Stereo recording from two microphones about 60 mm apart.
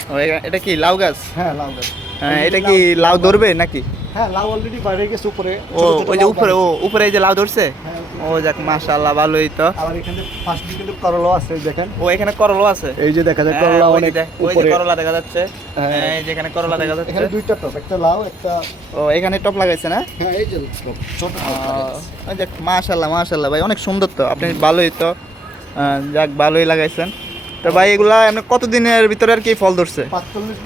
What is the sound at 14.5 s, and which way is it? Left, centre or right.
A man's voice, right.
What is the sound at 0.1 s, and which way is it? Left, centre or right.
Speech, centre.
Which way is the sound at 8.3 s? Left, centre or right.
Right.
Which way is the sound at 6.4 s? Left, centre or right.
Centre.